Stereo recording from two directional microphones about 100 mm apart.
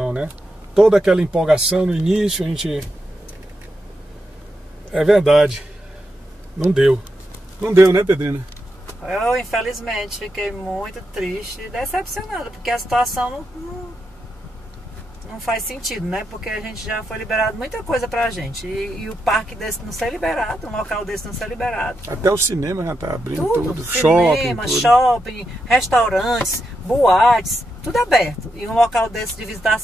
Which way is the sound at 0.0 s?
10° right (ahead or behind).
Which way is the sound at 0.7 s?
5° right (ahead or behind).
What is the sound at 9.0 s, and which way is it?
Speech, centre (ahead or behind).